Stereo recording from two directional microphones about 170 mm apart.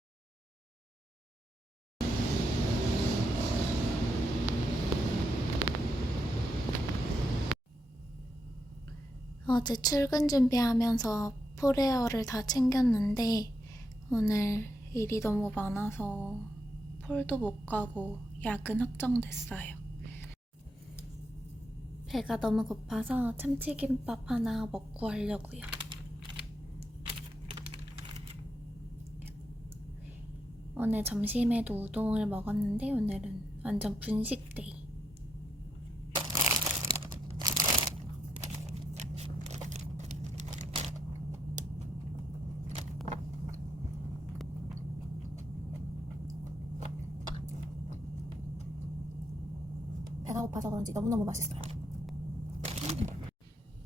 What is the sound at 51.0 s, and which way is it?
A woman's voice, 20° right (ahead or behind).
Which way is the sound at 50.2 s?
20° right (ahead or behind).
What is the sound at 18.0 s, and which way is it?
A woman's voice, 10° left (ahead or behind).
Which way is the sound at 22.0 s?
Centre (ahead or behind).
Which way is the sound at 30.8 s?
10° right (ahead or behind).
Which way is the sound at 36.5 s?
20° right (ahead or behind).